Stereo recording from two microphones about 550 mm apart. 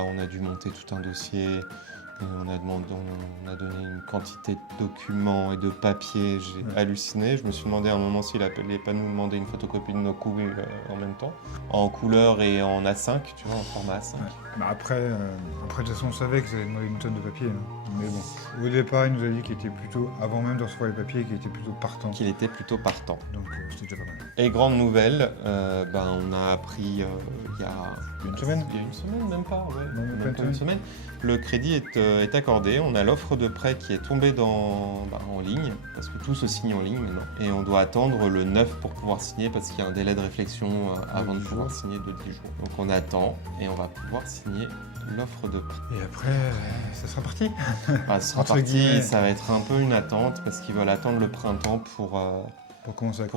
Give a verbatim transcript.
On a dû monter tout un dossier, on a, demandé, on a donné une quantité de documents et de papiers, j'ai ouais. halluciné. Je me suis demandé à un moment s'il n'allait pas nous demander une photocopie de nos coups euh, en même temps, en couleur et en A cinq, tu vois, en format A cinq. Ouais. Bah après, euh, après, de toute façon, on savait que ça allait demander une tonne de papier. Hein. Mais bon, au départ, il nous a dit qu'il était plutôt, avant même de recevoir les papiers, qu'il était plutôt partant. Qu'il était plutôt partant. Donc euh, c'était déjà pas mal. Et grande nouvelle, euh, ben, on a appris euh, il y a une semaine. Il y a une semaine, même pas, ouais. Non, même même pas une semaine. Le crédit est, euh, est accordé. On a l'offre de prêt qui est tombée dans, bah, en ligne, parce que tout se signe en ligne maintenant. Et on doit attendre le neuf pour pouvoir signer, parce qu'il y a un délai de réflexion euh, avant de pouvoir jours. signer de dix jours. Donc on attend et on va pouvoir signer l'offre de prêt. Et après, euh, ça sera parti. Ah, ça sera parti, ça va être un peu une attente, parce qu'ils veulent attendre le printemps pour... Euh, pour commencer à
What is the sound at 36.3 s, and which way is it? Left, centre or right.
Speech, right.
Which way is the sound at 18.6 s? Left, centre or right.
Centre.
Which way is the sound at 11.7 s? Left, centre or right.
Right.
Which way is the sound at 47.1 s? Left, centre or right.
Left.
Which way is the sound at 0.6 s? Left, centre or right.
Right.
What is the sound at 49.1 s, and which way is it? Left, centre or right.
Speech, right.